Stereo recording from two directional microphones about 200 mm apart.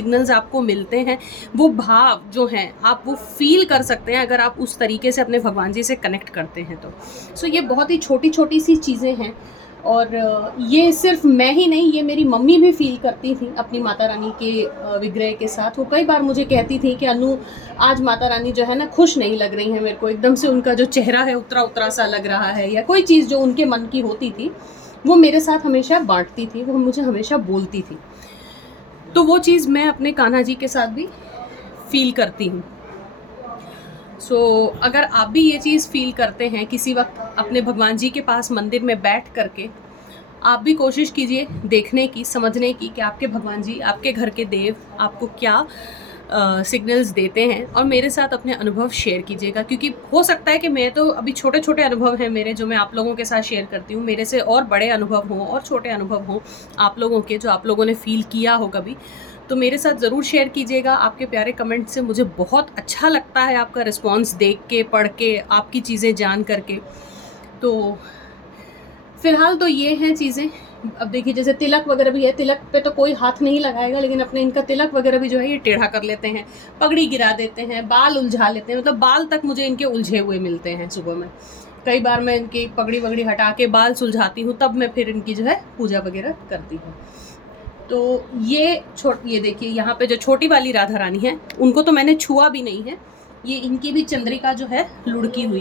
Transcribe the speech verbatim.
Signals आपको मिलते हैं, वो भाव जो हैं आप वो फील कर सकते हैं अगर आप उस तरीके से अपने भगवान जी से कनेक्ट करते हैं तो। सो ये बहुत ही छोटी छोटी सी चीज़ें हैं और ये सिर्फ मैं ही नहीं, ये मेरी मम्मी भी फील करती थी अपनी माता रानी के विग्रह के साथ। वो कई बार मुझे कहती थी कि अनु आज माता रानी जो है ना खुश नहीं लग रही है, मेरे को एकदम से उनका जो चेहरा है उतरा उतरा सा लग रहा है, या कोई चीज़ जो उनके मन की होती थी वो मेरे साथ हमेशा बांटती थी, वो मुझे हमेशा बोलती थी। तो वो चीज़ मैं अपने कान्हा जी के साथ भी फील करती हूँ। सो so, अगर आप भी ये चीज़ फील करते हैं किसी वक्त अपने भगवान जी के पास मंदिर में बैठ करके, आप भी कोशिश कीजिए देखने की, समझने की कि आपके भगवान जी, आपके घर के देव आपको क्या सिग्नल्स uh, देते हैं, और मेरे साथ अपने अनुभव शेयर कीजिएगा। क्योंकि हो सकता है कि मैं तो अभी छोटे छोटे अनुभव हैं मेरे जो मैं आप लोगों के साथ शेयर करती हूँ, मेरे से और बड़े अनुभव हों और छोटे अनुभव हों आप लोगों के, जो आप लोगों ने फ़ील किया हो कभी, तो मेरे साथ ज़रूर शेयर कीजिएगा। आपके प्यारे कमेंट से मुझे बहुत अच्छा लगता है, आपका रिस्पॉन्स देख के, पढ़ के, आपकी चीज़ें जान करके। तो फ़िलहाल तो ये हैं चीज़ें। अब देखिए जैसे तिलक वगैरह भी है, तिलक पे तो कोई हाथ नहीं लगाएगा, लेकिन अपने इनका तिलक वगैरह भी जो है ये टेढ़ा कर लेते हैं, पगड़ी गिरा देते हैं, बाल उलझा लेते हैं, मतलब बाल तक मुझे इनके उलझे हुए मिलते हैं सुबह में। कई बार मैं इनकी पगड़ी वगड़ी हटा के बाल सुलझाती हूँ, तब मैं फिर इनकी जो है पूजा वगैरह करती हूँ। तो ये छोट ये देखिए यहाँ पे जो छोटी वाली राधा रानी है उनको तो मैंने छुआ भी नहीं है, ये इनकी भी चंद्रिका जो है लुढ़की हुई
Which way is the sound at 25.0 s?
35° left (ahead or behind).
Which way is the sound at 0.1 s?
50° left (ahead or behind).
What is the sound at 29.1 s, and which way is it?
A woman's voice, 55° left (ahead or behind).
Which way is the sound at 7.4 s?
50° left (ahead or behind).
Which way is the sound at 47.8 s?
55° left (ahead or behind).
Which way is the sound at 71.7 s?
30° left (ahead or behind).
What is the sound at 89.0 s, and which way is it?
Speech, 50° left (ahead or behind).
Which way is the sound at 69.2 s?
50° left (ahead or behind).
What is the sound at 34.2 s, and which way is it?
A woman's voice, 50° left (ahead or behind).